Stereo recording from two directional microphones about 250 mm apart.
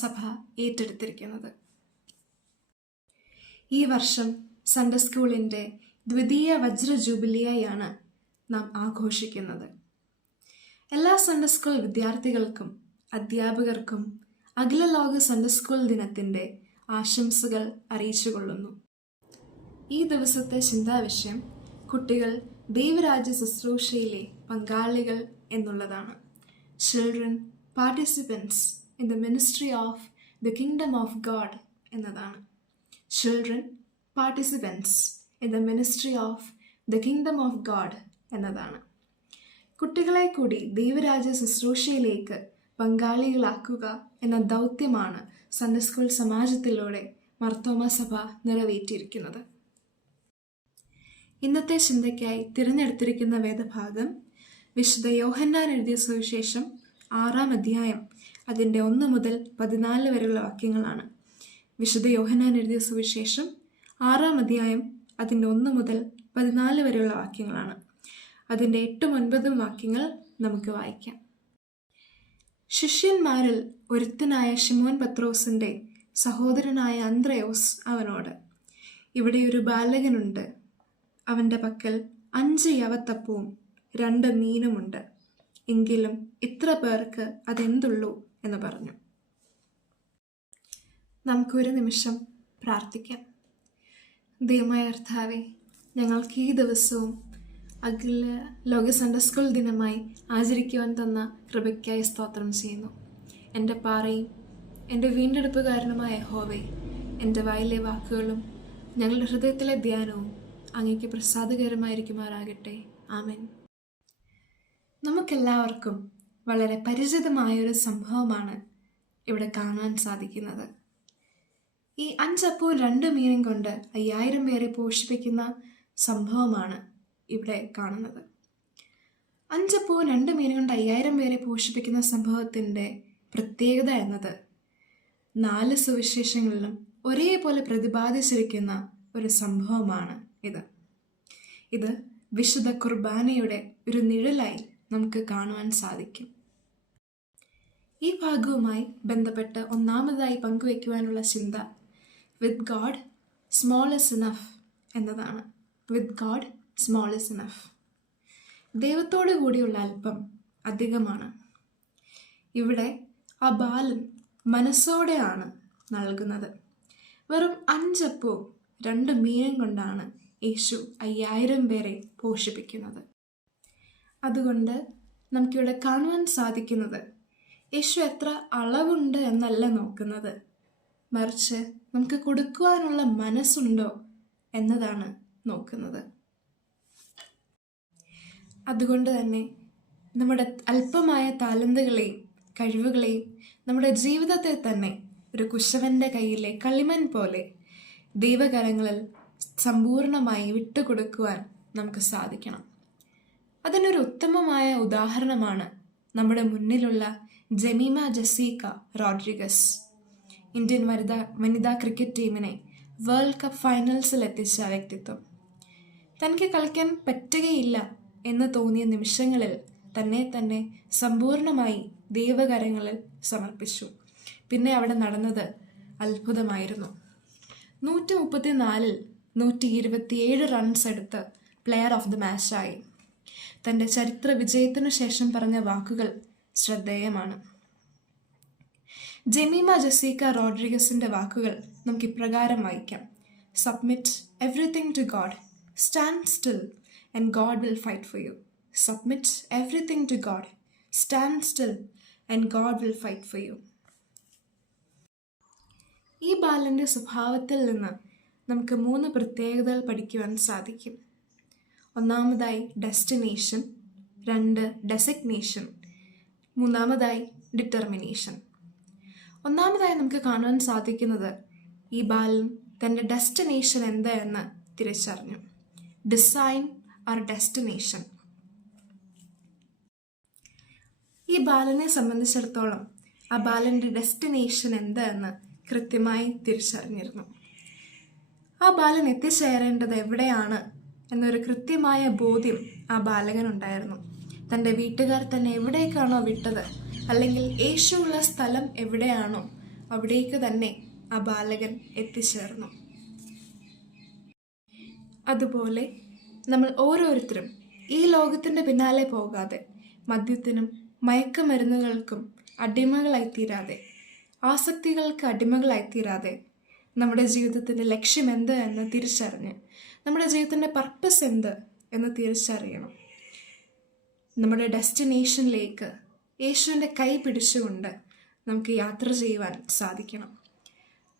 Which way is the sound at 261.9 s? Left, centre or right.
Right.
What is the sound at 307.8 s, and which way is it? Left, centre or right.
A woman's voice, right.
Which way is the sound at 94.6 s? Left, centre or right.
Right.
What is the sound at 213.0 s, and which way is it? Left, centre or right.
A woman's voice, right.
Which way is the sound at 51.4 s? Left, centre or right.
Right.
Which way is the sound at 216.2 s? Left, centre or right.
Right.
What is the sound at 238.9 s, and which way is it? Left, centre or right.
A woman's voice, right.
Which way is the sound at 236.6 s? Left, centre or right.
Right.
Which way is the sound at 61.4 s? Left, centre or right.
Right.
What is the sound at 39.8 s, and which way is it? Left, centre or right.
A woman's voice, right.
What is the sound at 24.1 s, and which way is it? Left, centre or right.
A woman's voice, right.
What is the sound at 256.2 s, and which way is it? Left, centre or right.
A woman's voice, right.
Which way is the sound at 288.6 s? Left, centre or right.
Right.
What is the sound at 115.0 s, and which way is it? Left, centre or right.
A woman's voice, right.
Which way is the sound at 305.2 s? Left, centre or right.
Right.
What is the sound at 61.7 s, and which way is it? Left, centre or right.
A woman's voice, right.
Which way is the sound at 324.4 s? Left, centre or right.
Right.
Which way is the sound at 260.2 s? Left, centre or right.
Right.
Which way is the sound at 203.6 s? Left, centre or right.
Right.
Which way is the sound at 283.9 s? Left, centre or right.
Right.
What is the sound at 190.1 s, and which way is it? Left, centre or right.
A woman's voice, right.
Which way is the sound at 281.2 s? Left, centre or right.
Right.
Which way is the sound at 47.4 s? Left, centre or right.
Right.